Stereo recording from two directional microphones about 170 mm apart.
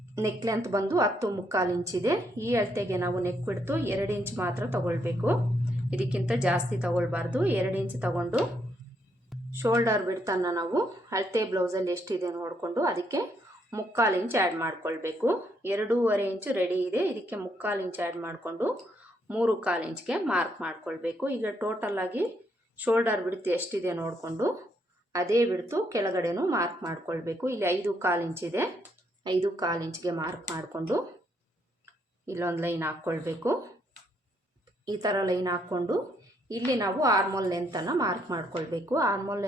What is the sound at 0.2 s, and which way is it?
A woman's voice, 20° right (ahead or behind).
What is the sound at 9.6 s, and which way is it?
A woman's voice, 15° right (ahead or behind).